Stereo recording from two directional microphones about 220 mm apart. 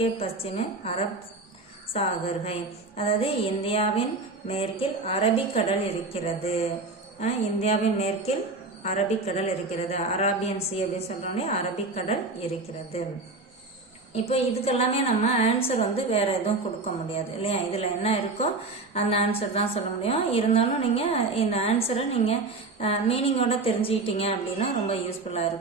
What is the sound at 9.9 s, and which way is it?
Music, 30° left (ahead or behind).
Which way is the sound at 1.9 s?
25° left (ahead or behind).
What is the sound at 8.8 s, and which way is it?
A woman's voice, 30° left (ahead or behind).